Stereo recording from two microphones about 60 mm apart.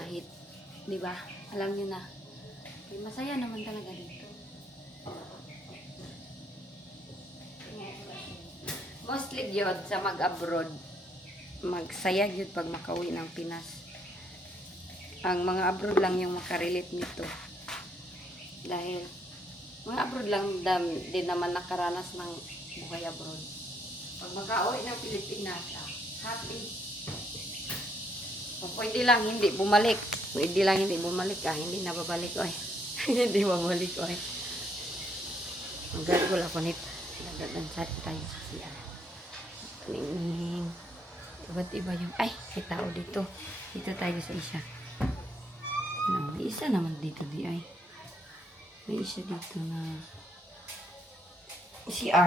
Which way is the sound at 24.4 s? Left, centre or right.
Left.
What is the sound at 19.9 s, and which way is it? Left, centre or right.
Speech, centre.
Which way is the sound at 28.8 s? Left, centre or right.
Centre.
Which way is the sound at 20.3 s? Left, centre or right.
Centre.